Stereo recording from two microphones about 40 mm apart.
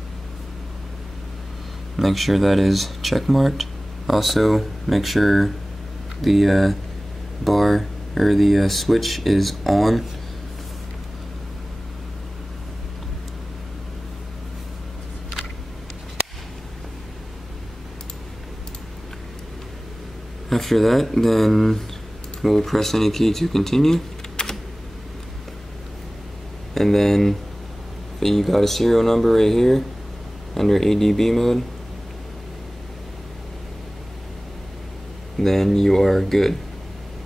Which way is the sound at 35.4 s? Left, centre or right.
Centre.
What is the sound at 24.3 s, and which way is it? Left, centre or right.
Computer keyboard, centre.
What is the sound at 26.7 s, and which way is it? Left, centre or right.
Speech, centre.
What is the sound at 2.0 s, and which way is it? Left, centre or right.
Speech, centre.